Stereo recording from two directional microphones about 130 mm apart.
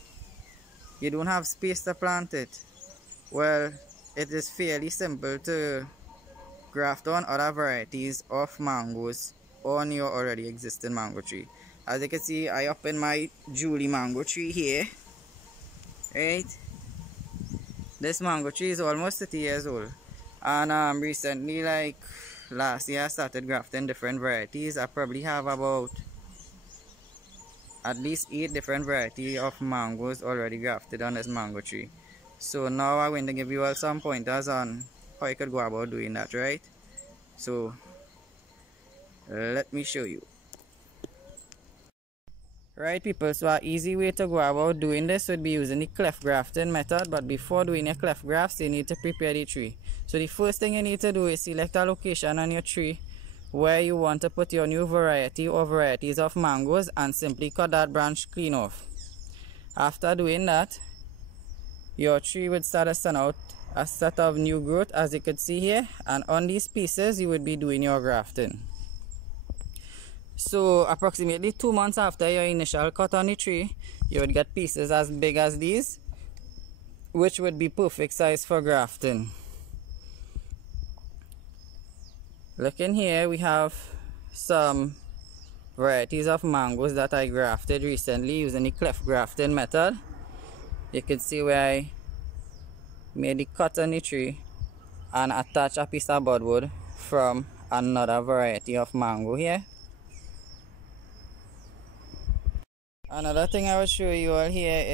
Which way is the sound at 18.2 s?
Centre (ahead or behind).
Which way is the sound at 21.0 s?
20° right (ahead or behind).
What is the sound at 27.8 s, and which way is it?
Speech, 20° right (ahead or behind).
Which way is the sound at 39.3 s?
15° right (ahead or behind).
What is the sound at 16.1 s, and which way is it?
Speech, 20° left (ahead or behind).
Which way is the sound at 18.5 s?
10° right (ahead or behind).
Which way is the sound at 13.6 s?
5° right (ahead or behind).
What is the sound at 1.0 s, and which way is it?
Speech, 20° right (ahead or behind).